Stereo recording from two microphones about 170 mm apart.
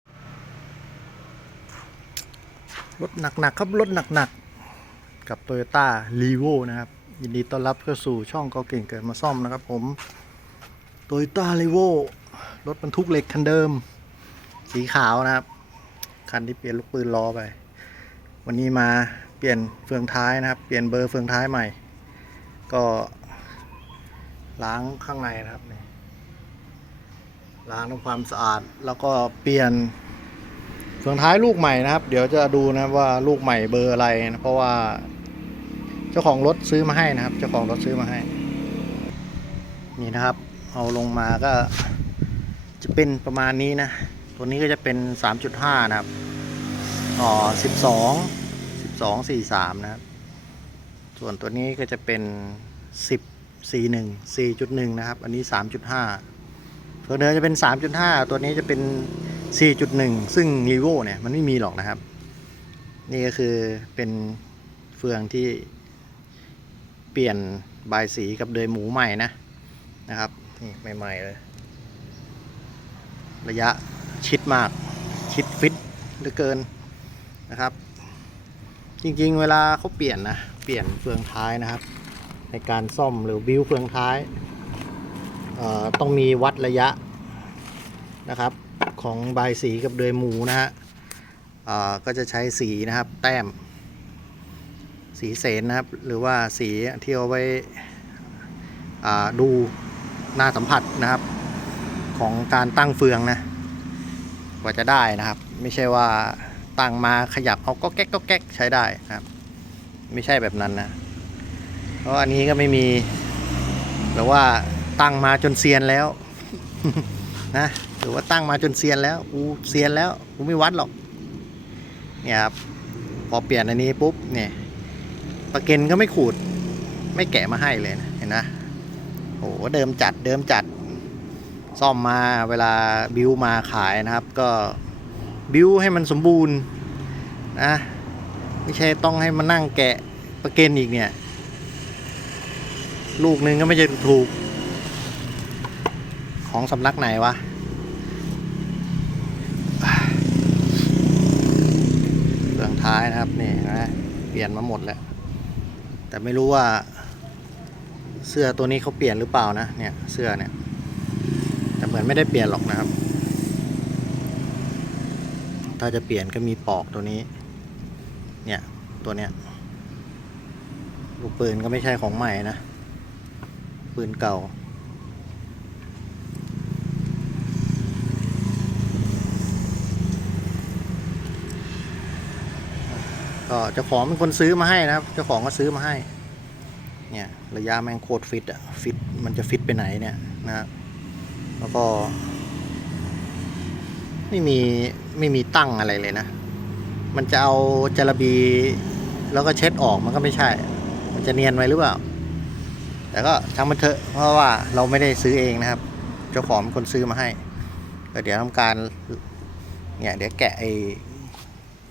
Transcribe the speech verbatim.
รถหนักๆครับรถหนักๆกับ Toyota Revo นะครับยินดีต้อนรับเข้าสู่ช่องก็เก่งเกิดมาซ่อมนะครับผม Toyota Revo รถบรรทุกเหล็กคันเดิมสีขาวนะครับคันที่เปลี่ยนลูกปืนล้อไปวันนี้มาเปลี่ยนเฟืองท้ายนะครับเปลี่ยนเบอร์เฟืองท้ายใหม่ก็ล้างข้างในนะครับนี่ล้างทำความสะอาดแล้วก็เปลี่ยนเฟืองท้ายลูกใหม่นะครับเดี๋ยวจะดูนะว่าลูกใหม่เบอร์อะไรนะเพราะว่าเจ้าของรถซื้อมาให้นะครับเจ้าของรถซื้อมาให้นี่นะครับเอาลงมาก็จะเป็นประมาณนี้นะตัวนี้ก็จะเป็น สามจุดห้า นะครับอ๋อสิบสอง สิบสอง สี่สามนะครับส่วนตัวนี้ก็จะเป็นสิบ สี่หนึ่ง สี่จุดหนึ่ง นะครับอันนี้ สามจุดห้า ตัวเดิมจะเป็น สามจุดห้า ตัวนี้จะเป็น สี่จุดหนึ่ง ซึ่ง Revo เนี่ยมันไม่มีหรอกนะครับนี่ก็คือเป็นเฟืองที่เปลี่ยนบายสีกับเดยหมูใหม่นะนะครับนี่ใหม่ๆเลยระยะชิดมากชิดฟิตเหลือเกินนะครับจริงๆเวลาเขาเปลี่ยนนะเปลี่ยนเฟืองท้ายนะครับในการซ่อมหรือบิวเฟืองท้ายต้องมีวัดระยะนะครับของบายสีกับเดยหมูนะฮะก็จะใช้สีนะครับแต้มสีเสนนะครับหรือว่าสีที่เอาไว้ดูหน้าสัมผัสนะครับของการตั้งเฟืองนะกว่าจะได้นะครับไม่ใช่ว่าตั้งมาขยับเอาก็แก๊กก็แก๊กใช้ได้นะครับไม่ใช่แบบนั้นนะเพราะอันนี้ก็ไม่มีแบบว่าตั้งมาจนเซียนแล้วนะหรือว่าตั้งมาจนเซียนแล้วกูเซียนแล้วกูไม่วัดหรอกเนี่ยครับพอเปลี่ยนอันนี้ปุ๊บเนี่ยประเก็นก็ไม่ขูดไม่แกะมาให้เลยนะเห็นนะโอ้โหเดิมจัดเดิมจัดซ่อมมาเวลาบิวมาขายนะครับก็บิวให้มันสมบูรณ์นะไม่ใช่ต้องให้มานั่งแกะประเก็นอีกเนี่ยลูกนึงก็ไม่ใช่ถูกของสำนักไหนวะเฟืองท้ายนะครับนี่นะเปลี่ยนมาหมดแล้วแต่ไม่รู้ว่าเสื้อตัวนี้เขาเปลี่ยนหรือเปล่านะเนี่ยเสื้อเนี่ยแต่เหมือนไม่ได้เปลี่ยนหรอกนะครับถ้าจะเปลี่ยนก็มีปอกตัวนี้เนี่ยตัวเนี้ยลูกปืนก็ไม่ใช่ของใหม่นะปืนเก่าก็เจ้าของเป็นคนซื้อมาให้นะครับเจ้าของก็ซื้อมาให้เนี่ยระยะแม่งโคตรฟิตอะฟิตมันจะฟิตไปไหนเนี่ยนะแล้วก็ไม่มีไม่มีตั้งอะไรเลยนะมันจะเอาจาระบีแล้วก็เช็ดออกมันก็ไม่ใช่มันจะเนียนไว้หรือเปล่าแต่ก็ช่างมันเถอะเพราะว่าเราไม่ได้ซื้อเองนะครับเจ้าของเป็นคนซื้อมาให้เดี๋ยวทำการเนี่ยเดี๋ยวแกะไอ้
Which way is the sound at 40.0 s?
20° left (ahead or behind).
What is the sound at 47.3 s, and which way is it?
Speech, 15° left (ahead or behind).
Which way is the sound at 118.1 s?
5° left (ahead or behind).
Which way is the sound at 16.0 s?
10° left (ahead or behind).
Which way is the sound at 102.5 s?
10° left (ahead or behind).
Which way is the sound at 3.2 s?
15° left (ahead or behind).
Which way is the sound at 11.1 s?
15° left (ahead or behind).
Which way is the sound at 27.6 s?
10° left (ahead or behind).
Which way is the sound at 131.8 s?
5° left (ahead or behind).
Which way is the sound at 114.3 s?
5° left (ahead or behind).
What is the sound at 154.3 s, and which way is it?
Speech, centre (ahead or behind).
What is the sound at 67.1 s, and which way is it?
Speech, 10° left (ahead or behind).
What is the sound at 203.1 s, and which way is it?
Speech, 5° left (ahead or behind).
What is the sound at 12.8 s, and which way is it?
Speech, centre (ahead or behind).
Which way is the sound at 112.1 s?
5° left (ahead or behind).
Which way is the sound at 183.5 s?
5° left (ahead or behind).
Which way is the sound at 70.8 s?
10° left (ahead or behind).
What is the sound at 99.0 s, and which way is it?
Speech, 5° left (ahead or behind).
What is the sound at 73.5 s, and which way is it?
Speech, 10° left (ahead or behind).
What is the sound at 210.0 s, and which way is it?
Speech, 10° left (ahead or behind).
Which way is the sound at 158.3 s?
Centre (ahead or behind).